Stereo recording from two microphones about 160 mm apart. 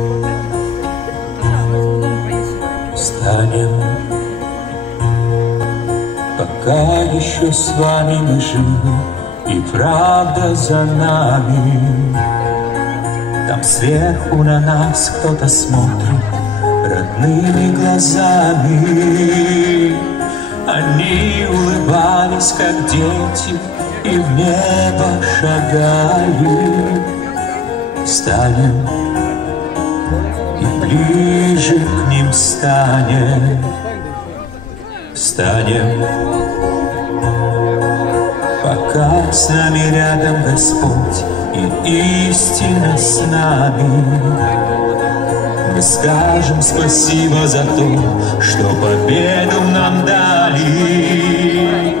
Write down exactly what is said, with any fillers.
Станем, пока еще с вами мы живы, и правда за нами. Там сверху на нас кто-то смотрит родными глазами. Они улыбались, как дети, и в небо шагали. Станем, и ближе к ним станем. Станем, пока с нами рядом Господь и истина с нами. Мы скажем спасибо за то, что победу нам дали.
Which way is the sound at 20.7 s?
40° left (ahead or behind).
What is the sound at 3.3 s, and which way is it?
Music, 40° left (ahead or behind).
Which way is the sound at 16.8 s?
40° left (ahead or behind).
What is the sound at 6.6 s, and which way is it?
Music, 45° left (ahead or behind).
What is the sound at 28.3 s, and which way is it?
Music, 40° left (ahead or behind).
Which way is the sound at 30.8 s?
45° left (ahead or behind).